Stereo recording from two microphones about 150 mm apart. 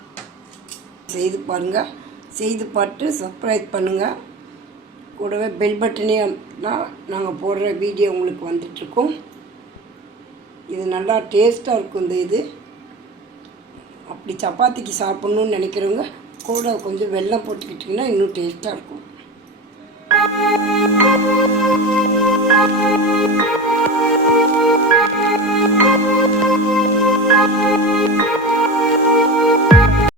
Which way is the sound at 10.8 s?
30° right (ahead or behind).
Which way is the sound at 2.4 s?
45° right (ahead or behind).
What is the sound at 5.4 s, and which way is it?
Speech, 35° right (ahead or behind).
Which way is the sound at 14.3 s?
45° right (ahead or behind).